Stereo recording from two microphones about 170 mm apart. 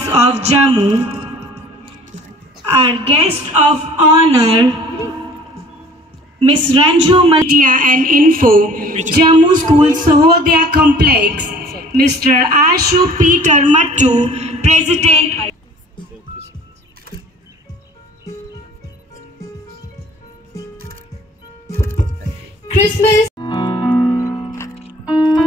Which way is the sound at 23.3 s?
25° left (ahead or behind).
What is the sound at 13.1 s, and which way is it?
A woman's voice, 50° right (ahead or behind).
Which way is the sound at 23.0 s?
45° left (ahead or behind).